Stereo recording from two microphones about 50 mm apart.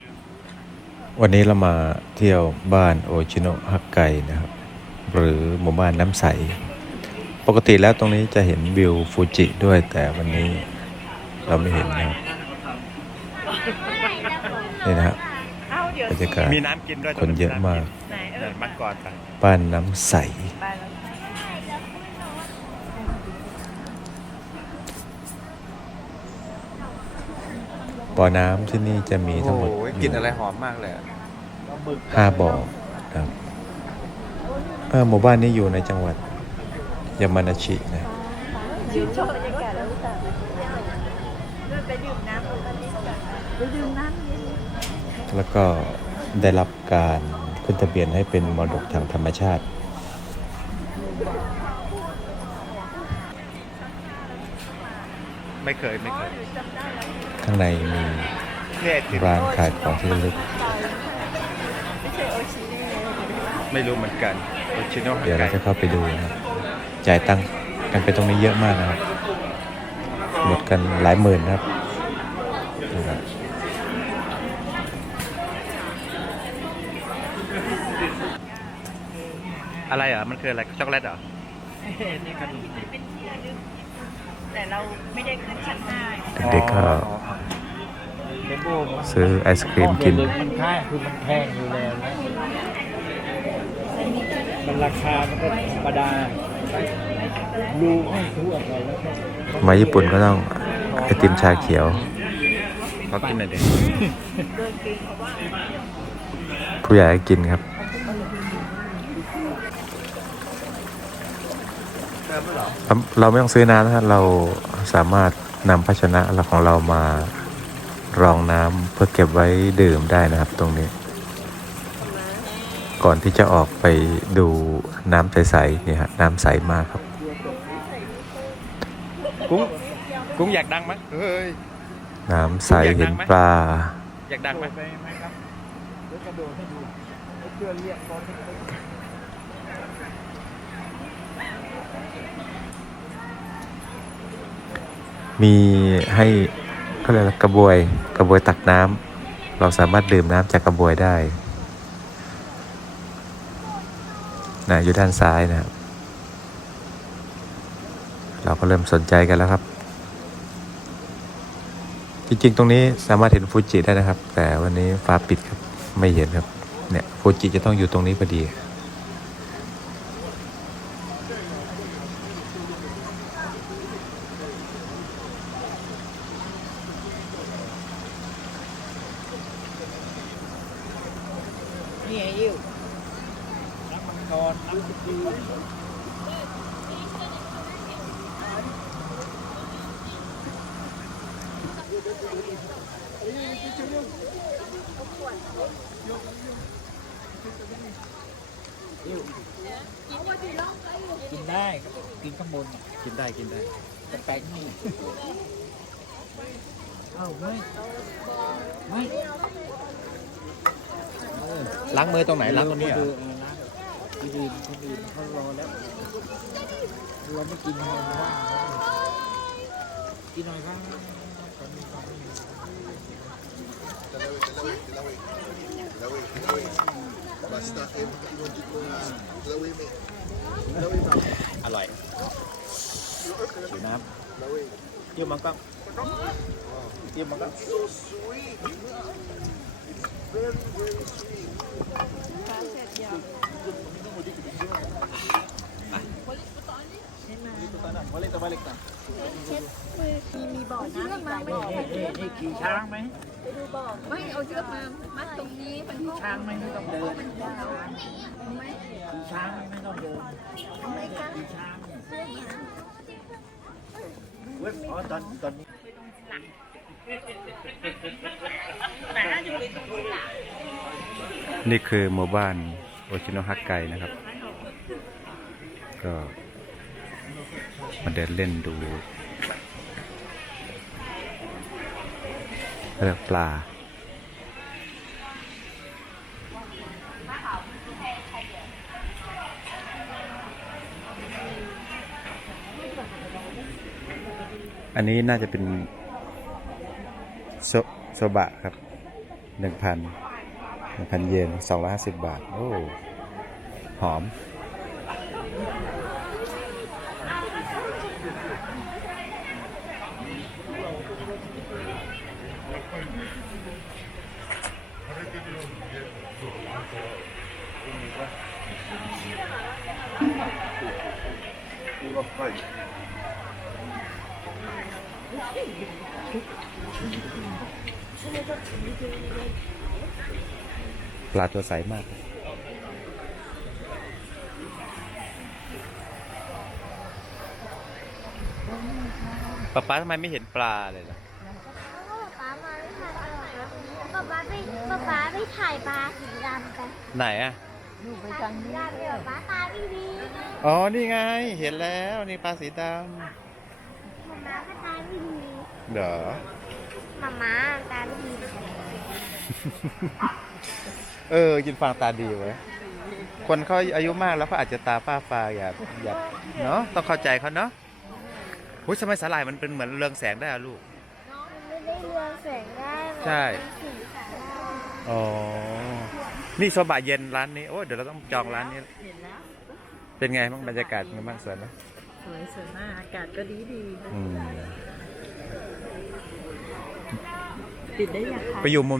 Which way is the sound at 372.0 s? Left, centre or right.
Centre.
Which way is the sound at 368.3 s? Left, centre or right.
Centre.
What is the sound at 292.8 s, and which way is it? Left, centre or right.
Vehicle, centre.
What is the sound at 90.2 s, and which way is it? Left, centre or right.
Speech, centre.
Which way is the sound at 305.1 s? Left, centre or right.
Centre.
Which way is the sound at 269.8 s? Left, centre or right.
Centre.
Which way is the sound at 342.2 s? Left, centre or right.
Centre.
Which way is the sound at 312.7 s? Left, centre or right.
Centre.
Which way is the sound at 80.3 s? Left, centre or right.
Centre.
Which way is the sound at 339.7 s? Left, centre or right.
Centre.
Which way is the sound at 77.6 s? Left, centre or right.
Centre.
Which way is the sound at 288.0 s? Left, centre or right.
Centre.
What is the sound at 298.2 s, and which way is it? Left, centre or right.
Speech, right.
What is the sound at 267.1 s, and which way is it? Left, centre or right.
Speech, centre.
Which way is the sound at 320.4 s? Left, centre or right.
Centre.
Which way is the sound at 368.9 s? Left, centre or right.
Centre.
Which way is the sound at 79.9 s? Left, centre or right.
Right.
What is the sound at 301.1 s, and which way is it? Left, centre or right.
Speech, right.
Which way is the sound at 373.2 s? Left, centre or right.
Right.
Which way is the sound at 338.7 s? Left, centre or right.
Centre.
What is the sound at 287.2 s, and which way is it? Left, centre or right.
Vehicle, centre.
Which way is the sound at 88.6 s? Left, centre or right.
Centre.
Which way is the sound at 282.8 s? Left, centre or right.
Right.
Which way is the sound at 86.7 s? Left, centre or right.
Centre.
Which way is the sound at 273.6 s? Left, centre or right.
Right.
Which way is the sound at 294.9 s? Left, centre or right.
Right.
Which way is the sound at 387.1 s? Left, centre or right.
Centre.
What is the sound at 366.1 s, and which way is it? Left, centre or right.
Speech, centre.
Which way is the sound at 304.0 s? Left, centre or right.
Right.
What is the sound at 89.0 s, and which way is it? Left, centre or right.
Speech, centre.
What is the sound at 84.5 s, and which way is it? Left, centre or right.
Speech, centre.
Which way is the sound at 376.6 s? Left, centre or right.
Right.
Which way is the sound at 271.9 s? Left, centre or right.
Right.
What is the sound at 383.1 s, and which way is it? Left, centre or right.
Speech, centre.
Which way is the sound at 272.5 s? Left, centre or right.
Centre.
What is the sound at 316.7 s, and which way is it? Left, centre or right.
Vehicle, centre.